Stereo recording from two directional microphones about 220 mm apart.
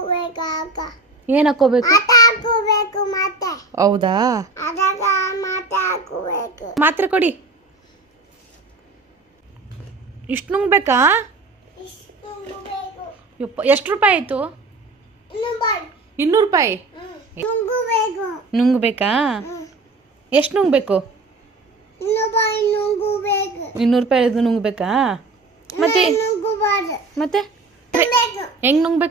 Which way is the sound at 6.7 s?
10° right (ahead or behind).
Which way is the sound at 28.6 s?
5° right (ahead or behind).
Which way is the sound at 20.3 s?
5° right (ahead or behind).